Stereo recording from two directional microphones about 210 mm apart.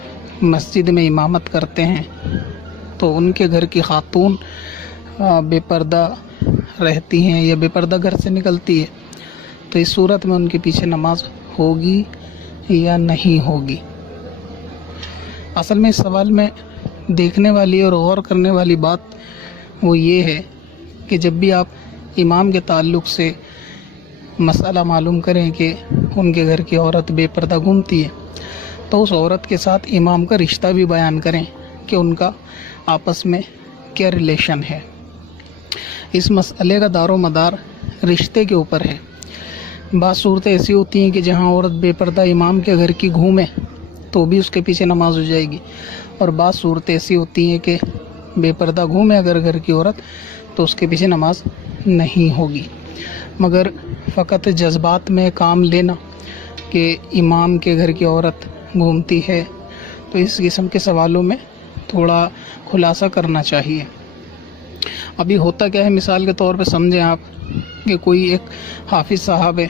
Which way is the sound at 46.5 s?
40° left (ahead or behind).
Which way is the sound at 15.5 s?
45° left (ahead or behind).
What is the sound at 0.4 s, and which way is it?
Speech, 40° left (ahead or behind).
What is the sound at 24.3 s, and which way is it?
Speech, 40° left (ahead or behind).